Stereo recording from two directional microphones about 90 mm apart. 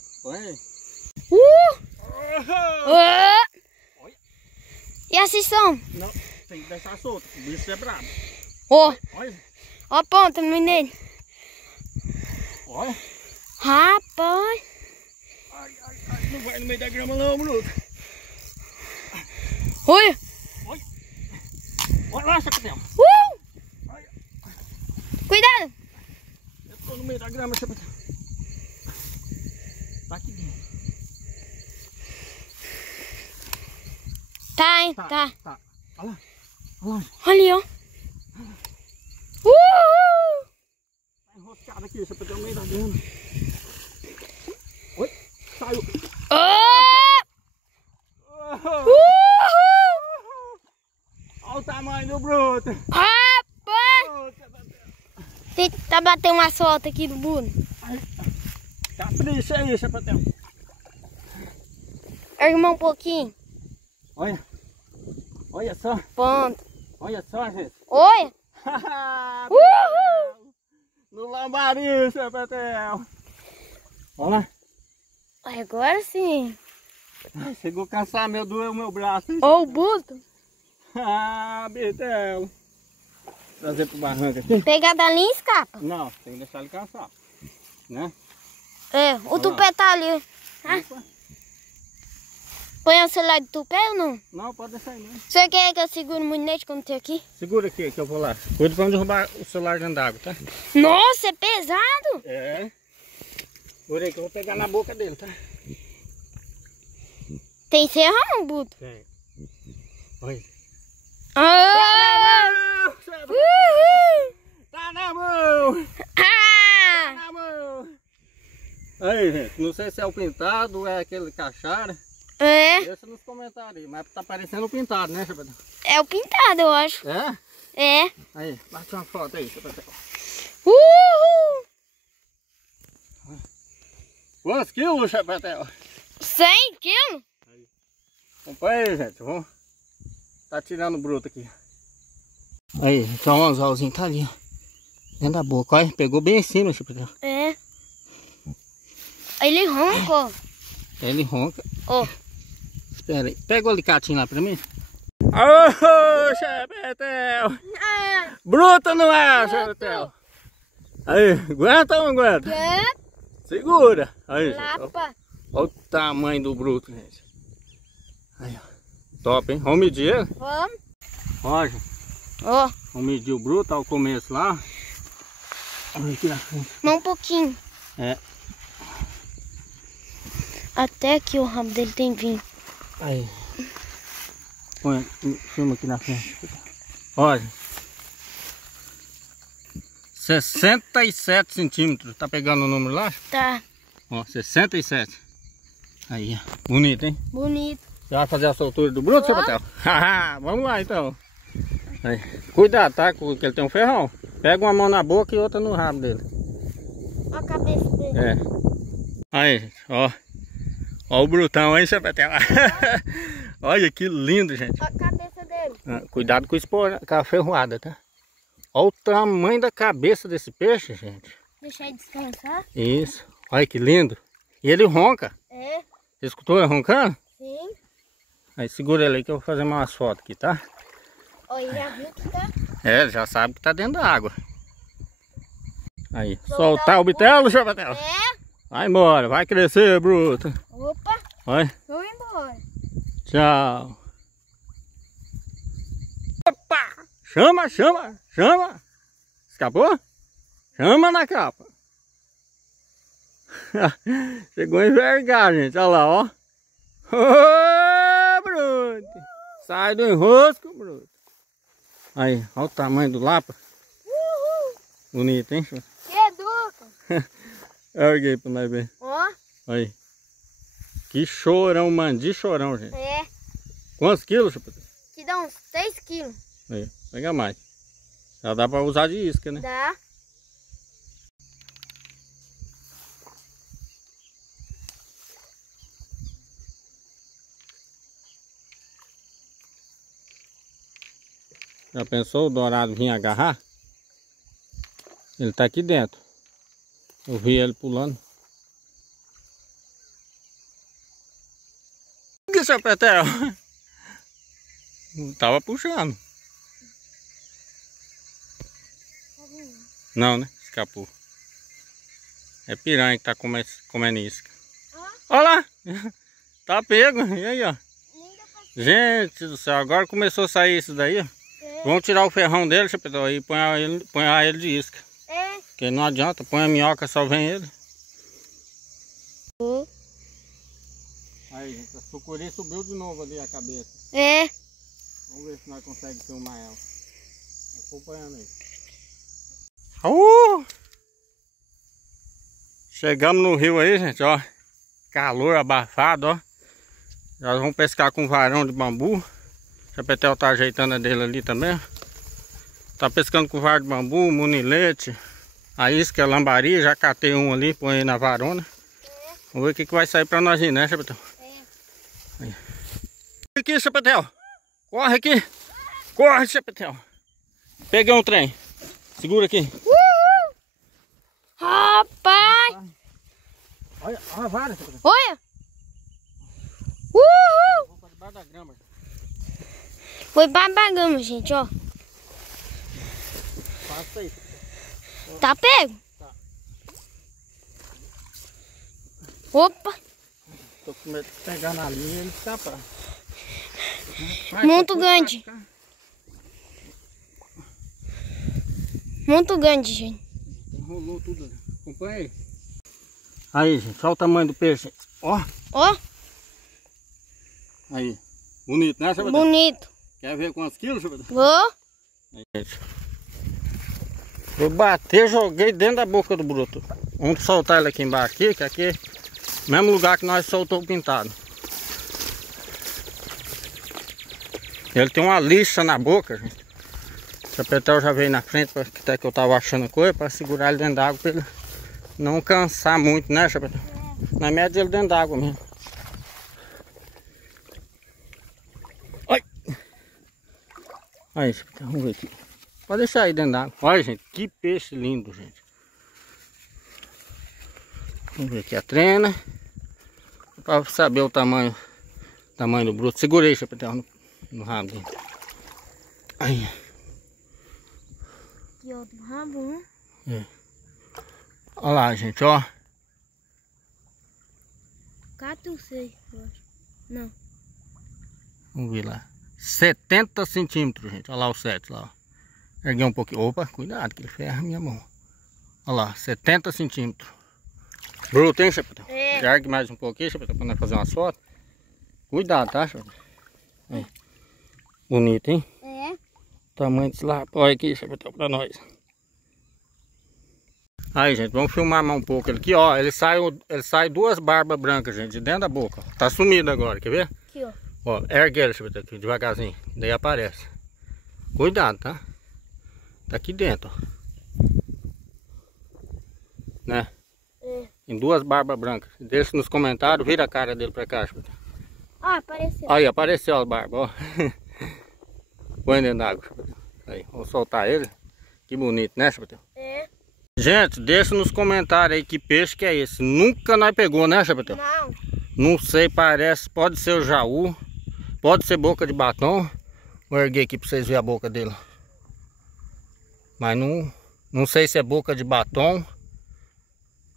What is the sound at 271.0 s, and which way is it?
Speech, 20° right (ahead or behind).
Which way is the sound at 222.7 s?
20° left (ahead or behind).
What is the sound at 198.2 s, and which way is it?
Speech, 90° left.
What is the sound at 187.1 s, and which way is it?
Speech, 5° left (ahead or behind).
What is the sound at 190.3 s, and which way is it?
Speech, 35° left (ahead or behind).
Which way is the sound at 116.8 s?
15° left (ahead or behind).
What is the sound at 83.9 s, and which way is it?
Speech, 60° right (ahead or behind).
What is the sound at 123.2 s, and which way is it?
Cricket, 30° left (ahead or behind).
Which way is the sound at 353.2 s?
10° left (ahead or behind).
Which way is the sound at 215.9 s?
15° left (ahead or behind).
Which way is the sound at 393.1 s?
10° left (ahead or behind).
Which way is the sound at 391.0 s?
25° right (ahead or behind).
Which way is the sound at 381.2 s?
5° right (ahead or behind).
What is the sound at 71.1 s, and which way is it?
Speech, 40° right (ahead or behind).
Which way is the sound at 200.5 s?
10° left (ahead or behind).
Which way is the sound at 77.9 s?
35° right (ahead or behind).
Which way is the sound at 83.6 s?
45° right (ahead or behind).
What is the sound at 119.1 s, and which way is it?
Speech, 30° left (ahead or behind).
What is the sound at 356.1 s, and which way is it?
Speech, 10° left (ahead or behind).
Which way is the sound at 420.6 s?
45° left (ahead or behind).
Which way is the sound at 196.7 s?
35° left (ahead or behind).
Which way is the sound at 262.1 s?
40° right (ahead or behind).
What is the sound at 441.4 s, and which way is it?
Speech, 40° left (ahead or behind).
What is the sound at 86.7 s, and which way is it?
Speech, 30° right (ahead or behind).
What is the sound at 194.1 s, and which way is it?
Speech, 40° left (ahead or behind).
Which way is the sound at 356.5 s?
30° left (ahead or behind).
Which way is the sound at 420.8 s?
25° left (ahead or behind).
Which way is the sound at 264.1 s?
25° right (ahead or behind).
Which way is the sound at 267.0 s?
30° right (ahead or behind).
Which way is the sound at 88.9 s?
20° right (ahead or behind).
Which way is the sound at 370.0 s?
75° right (ahead or behind).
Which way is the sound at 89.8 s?
10° right (ahead or behind).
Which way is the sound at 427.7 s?
25° left (ahead or behind).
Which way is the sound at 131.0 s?
70° left (ahead or behind).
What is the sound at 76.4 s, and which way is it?
Speech, 10° right (ahead or behind).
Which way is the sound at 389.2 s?
70° right (ahead or behind).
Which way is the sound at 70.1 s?
45° right (ahead or behind).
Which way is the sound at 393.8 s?
10° left (ahead or behind).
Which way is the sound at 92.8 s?
45° left (ahead or behind).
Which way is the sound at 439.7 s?
35° left (ahead or behind).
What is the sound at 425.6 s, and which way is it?
Speech, 25° left (ahead or behind).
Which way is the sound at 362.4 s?
20° left (ahead or behind).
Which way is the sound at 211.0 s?
5° left (ahead or behind).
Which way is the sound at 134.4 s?
65° left (ahead or behind).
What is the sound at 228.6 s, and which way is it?
Speech, 15° left (ahead or behind).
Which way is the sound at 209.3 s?
10° left (ahead or behind).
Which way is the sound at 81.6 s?
35° right (ahead or behind).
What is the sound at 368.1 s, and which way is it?
Speech, 90° left.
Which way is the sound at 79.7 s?
35° left (ahead or behind).